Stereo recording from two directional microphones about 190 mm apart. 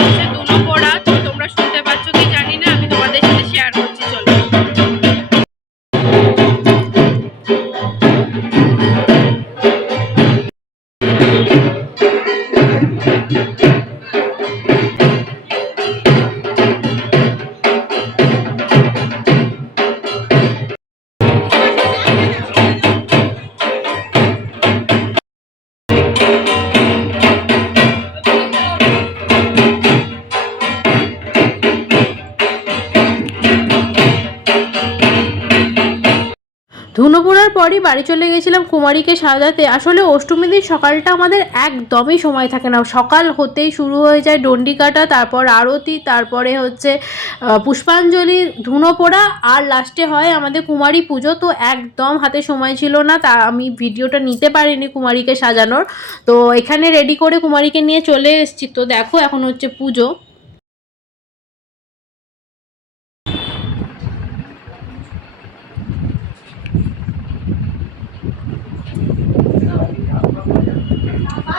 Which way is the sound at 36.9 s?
20° left (ahead or behind).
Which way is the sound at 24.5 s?
30° right (ahead or behind).